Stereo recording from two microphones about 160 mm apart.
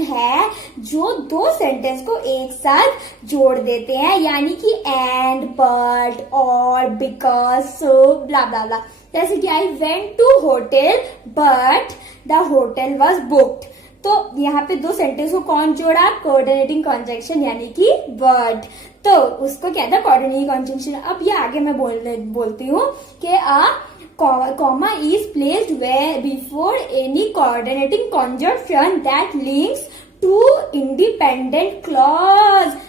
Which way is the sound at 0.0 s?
20° left (ahead or behind).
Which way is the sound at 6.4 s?
40° left (ahead or behind).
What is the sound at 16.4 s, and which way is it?
A woman's voice, 20° left (ahead or behind).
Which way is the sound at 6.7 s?
20° left (ahead or behind).